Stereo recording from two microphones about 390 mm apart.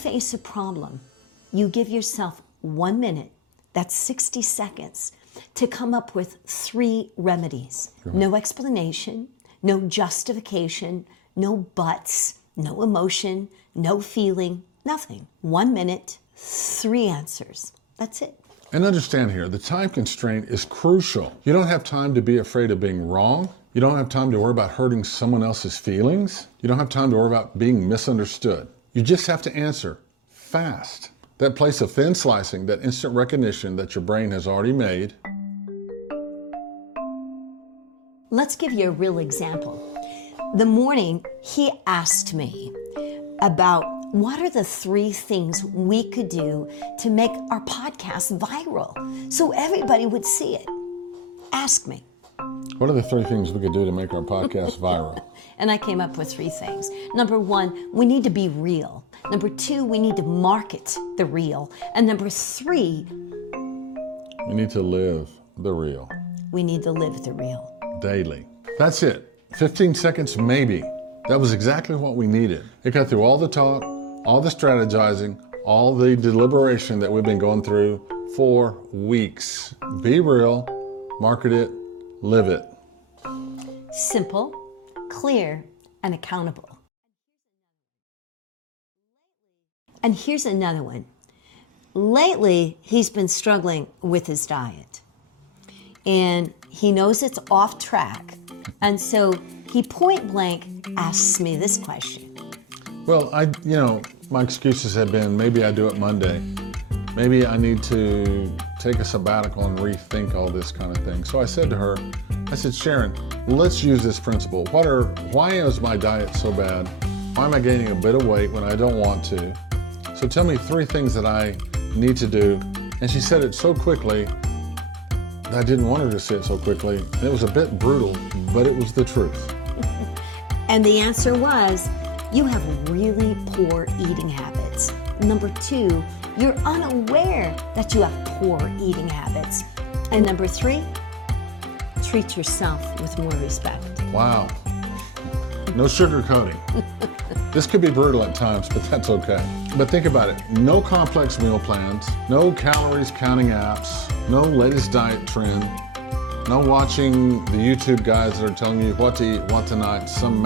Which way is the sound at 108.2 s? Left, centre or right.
Centre.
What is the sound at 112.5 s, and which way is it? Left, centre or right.
Speech, right.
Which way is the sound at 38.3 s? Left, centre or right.
Left.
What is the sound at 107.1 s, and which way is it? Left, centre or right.
Speech, right.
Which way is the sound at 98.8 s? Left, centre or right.
Left.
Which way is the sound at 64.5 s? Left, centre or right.
Right.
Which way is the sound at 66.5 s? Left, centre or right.
Left.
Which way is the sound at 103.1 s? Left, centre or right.
Right.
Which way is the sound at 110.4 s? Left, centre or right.
Right.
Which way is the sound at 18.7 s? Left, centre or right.
Right.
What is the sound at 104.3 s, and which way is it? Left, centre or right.
Speech, right.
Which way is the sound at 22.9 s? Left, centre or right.
Right.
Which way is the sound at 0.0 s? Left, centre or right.
Left.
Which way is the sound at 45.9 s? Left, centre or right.
Left.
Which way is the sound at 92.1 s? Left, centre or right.
Left.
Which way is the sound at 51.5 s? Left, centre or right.
Left.